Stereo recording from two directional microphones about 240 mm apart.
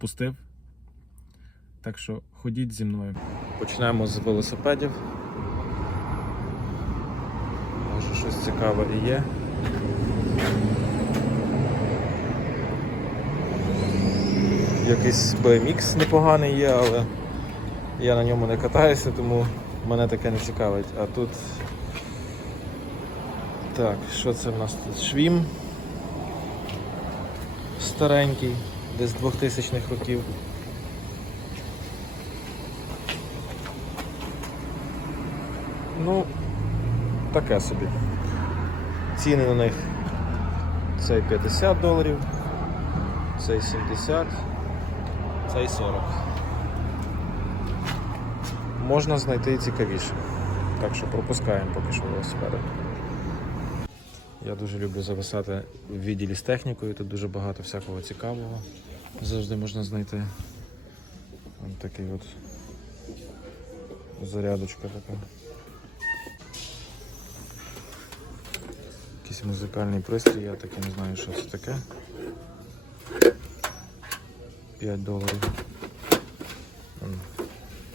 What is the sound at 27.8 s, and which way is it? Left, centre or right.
Speech, right.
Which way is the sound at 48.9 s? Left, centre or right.
Centre.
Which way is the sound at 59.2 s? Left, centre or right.
Right.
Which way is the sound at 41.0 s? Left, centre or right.
Right.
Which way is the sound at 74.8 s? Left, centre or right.
Centre.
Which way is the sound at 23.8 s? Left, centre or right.
Centre.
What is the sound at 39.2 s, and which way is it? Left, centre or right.
Speech, centre.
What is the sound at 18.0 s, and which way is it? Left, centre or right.
Speech, centre.